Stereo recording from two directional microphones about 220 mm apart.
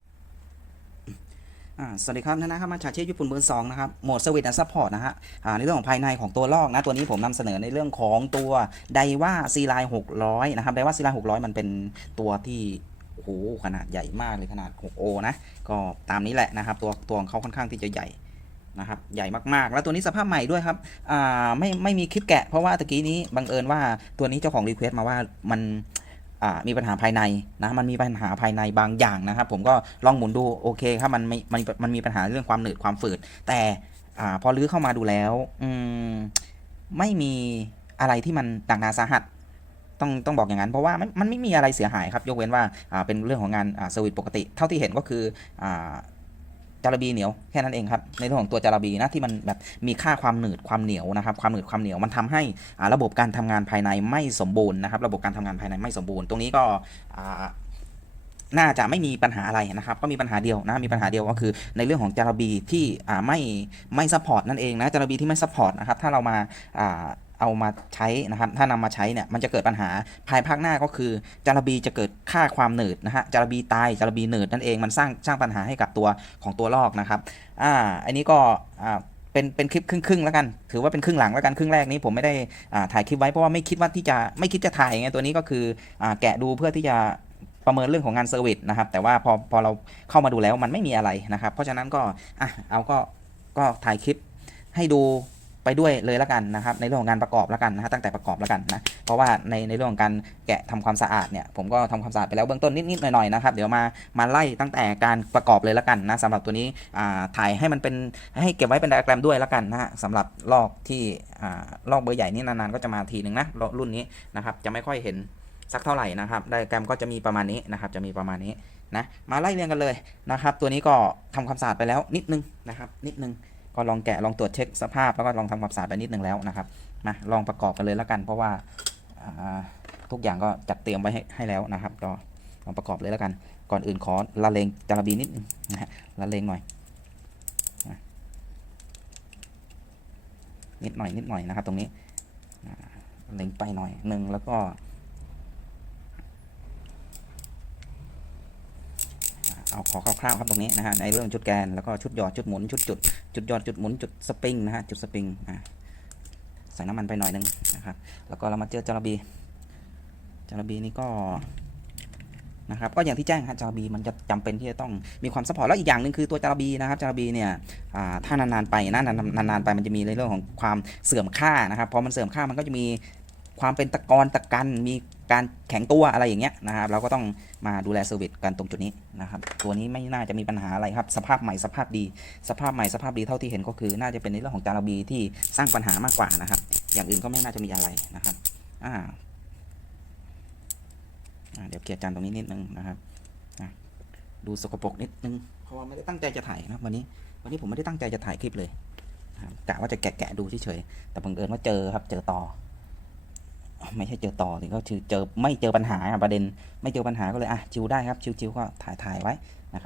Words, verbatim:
สวัสดีครับนะครับมาจากเชฟญี่ปุ่นเบอร์สองนะครับโหมดสวิตช์และซัพพอร์ตนะฮะในเรื่องของภายในของตัวลอกนะตัวนี้ผมนำเสนอในเรื่องของตัวไดว่าซีไลน์หกร้อยนะครับไดว่าซีไลน์หกร้อยมันเป็นตัวที่โอ้โหขนาดใหญ่มากเลยขนาดหกโอนะก็ตามนี้แหละนะครับตัวตัวของเขาค่อนข้างที่จะใหญ่นะครับใหญ่มากๆแล้วตัวนี้สภาพใหม่ด้วยครับอ่าไม่ไม่มีคลิปแกะเพราะว่าตะกี้นี้บังเอิญว่าตัวนี้เจ้าของรีเควสต์มาว่ามันมีปัญหาภายในนะมันมีปัญหาภายในบางอย่างนะครับผมก็ลองหมุนดูโอเคครับมันไม่มันมันมีปัญหาเรื่องความหนืดความฝืดแต่อพอรื้อเข้ามาดูแล้วอืมไม่มีอะไรที่มันหนักหนาสาหัสต้องต้องบอกอย่างนั้นเพราะว่ามันมันไม่มีอะไรเสียหายครับยกเว้นว่าเป็นเรื่องของงานสวิตช์ปกติเท่าที่เห็นก็คือจาระบีเหนียวแค่นั้นเองครับในเรื่องของตัวจาระบีนะที่มันแบบมีค่าความหนืดความเหนียวนะครับความหนืดความเหนียวมันทำให้ระบบการทำงานภายในไม่สมบูรณ์นะครับระบบการทำงานภายในไม่สมบูรณ์ตรงนี้ก็น่าจะไม่มีปัญหาอะไรนะครับก็มีปัญหาเดียวนะมีปัญหาเดียวก็คือในเรื่องของจาระบีที่ไม่ไม่ซัพพอร์ตนั่นเองนะจาระบีที่ไม่ซัพพอร์ตนะครับถ้าเรามาเอามาใช้นะครับถ้านำมาใช้เนี่ยมันจะเกิดปัญหาภายภาคหน้าก็คือจาระบีจะเกิดค่าความหนืดนะฮะจาระบีตายจาระบีหนืดนั่นเองมันสร้างสร้างปัญหาให้กับตัวของตัวลอกนะครับอ่าอันนี้ก็อ่าเป็นเป็นคลิปครึ่งๆแล้วกันถือว่าเป็นครึ่งหลังแล้วกันครึ่งแรกนี้ผมไม่ได้อ่าถ่ายคลิปไว้เพราะว่าไม่คิดว่าที่จะไม่คิดจะถ่ายไงตัวนี้ก็คืออ่าแกะดูเพื่อที่จะประเมินเรื่องของงานเซอร์วิสนะครับแต่ว่าพอพอเราเข้ามาดูแล้วมันไม่มีอะไรนะครับเพราะฉะนั้นก็อ่ะเอาก็ก็ถ่ายคลิปให้ดูไปด้วยเลยแล้วกันนะครับในเรื่องของงานประกอบแล้วกันนะฮะตั้งแต่ประกอบแล้วกันนะเพราะว่าในในเรื่องของการแกะทำความสะอาดเนี่ยผมก็ทำความสะอาดไปแล้วเบื้องต้นนิดๆหน่อยๆนะครับเดี๋ยวมามาไล่ตั้งแต่การประกอบเลยแล้วกันนะสำหรับตัวนี้ถ่ายให้มันเป็นให้เก็บไว้เป็นไดอะแกรมด้วยแล้วกันนะฮะสำหรับลอกที่ลอกเบอร์ใหญ่นี่นานๆก็จะมาทีหนึ่งนะรุ่นนี้นะครับจะไม่ค่อยเห็นสักเท่าไหร่นะครับไดอะแกรมก็จะมีประมาณนี้นะครับจะมีประมาณนี้นะมาไล่เรียงกันเลยนะครับตัวนี้ก็ทำความสะอาดไปแล้วนิดนึงนะครับนิดนึงก็ลองแกะลองตรวจเช็คสภาพแล้วก็ลองทำความสะอาดไปนิดนึงแล้วนะครับมาลองประกอบกันเลยแล้วกันเพราะว่าทุกอย่างก็จัดเตรียมไว้ให้ให้แล้วนะครับก็ลองประกอบเลยแล้วกันก่อนอื่นขอละเลงจาระบีนิดนึงนะฮะละเลงหน่อยนิดหน่อยนิดหน่อยนะครับตรงนี้ละเลงไปหน่อยหนึ่งแล้วก็เอาขอคร่าวๆครับตรงนี้นะฮะในเรื่องชุดแกนแล้วก็ชุดหยอดชุดหมุนชุดจุดจุดหยอดจุดหมุนจุดสปริงนะฮะจุดสปริงใส่น้ำมันไปหน่อยนึงนะครับแล้วก็เรามาเจอจาระบีจาระบีนี่ก็นะครับก็อย่างที่แจ้งฮะจาระบีมันจะจำเป็นที่จะต้องมีความซัพพอร์ตแล้วอีกอย่างหนึ่งคือตัวจาระบีนะครับจาระบีเนี่ยถ้านานๆไปนะนานๆไปมันจะมีในเรื่องของความเสื่อมค่านะครับพอมันเสื่อมค่ามันก็จะมีความเป็นตะกอนตะกันมีการแข็งตัวอะไรอย่างเงี้ยนะครับเราก็ต้องมาดูแลเซอร์วิสกันตรงจุดนี้นะครับตัวนี้ไม่น่าจะมีปัญหาอะไรครับสภาพใหม่สภาพดีสภาพใหม่สภาพดีเท่าที่เห็นก็คือน่าจะเป็นในเรื่องของจาระบีที่สร้างปัญหามากกว่านะครับอย่างอื่นก็ไม่น่าจะมีอะไรนะครับอ่าเดี๋ยวเกียร์จานตรงนี้นิดนึงนะครับดูสกปรกนิดนึงเพราะว่าไม่ได้ตั้งใจจะถ่ายนะวันนี้วันนี้ผมไม่ได้ตั้งใจจะถ่ายคลิปเลยกะว่าจะแกะๆดูเฉยๆแต่บังเอิญว่าเจอครับเจอต่อไม่ใช่เจอต่อหรือก็คือเจอไม่เจอปัญหาประเด็นไม่เจอปัญหาก็เลยอ่ะชิวได้ครับชิวๆก็ถ่ายถ่ายไว้นะครับ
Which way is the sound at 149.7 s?
Centre (ahead or behind).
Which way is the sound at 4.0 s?
20° right (ahead or behind).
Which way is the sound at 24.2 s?
10° left (ahead or behind).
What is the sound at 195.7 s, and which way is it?
Speech, 20° right (ahead or behind).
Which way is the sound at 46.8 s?
Centre (ahead or behind).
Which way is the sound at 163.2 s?
5° right (ahead or behind).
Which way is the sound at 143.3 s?
10° right (ahead or behind).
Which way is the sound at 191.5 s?
Centre (ahead or behind).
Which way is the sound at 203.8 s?
10° right (ahead or behind).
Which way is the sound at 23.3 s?
Centre (ahead or behind).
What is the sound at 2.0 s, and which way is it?
Speech, 10° right (ahead or behind).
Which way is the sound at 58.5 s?
Centre (ahead or behind).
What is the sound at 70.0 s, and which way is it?
Speech, centre (ahead or behind).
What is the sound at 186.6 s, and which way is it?
Speech, 5° left (ahead or behind).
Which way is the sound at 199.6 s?
10° right (ahead or behind).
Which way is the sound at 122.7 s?
5° right (ahead or behind).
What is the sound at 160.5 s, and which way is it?
Speech, 5° right (ahead or behind).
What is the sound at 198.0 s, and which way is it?
Speech, 25° left (ahead or behind).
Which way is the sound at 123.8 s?
5° left (ahead or behind).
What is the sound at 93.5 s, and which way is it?
Speech, 5° right (ahead or behind).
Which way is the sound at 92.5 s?
25° right (ahead or behind).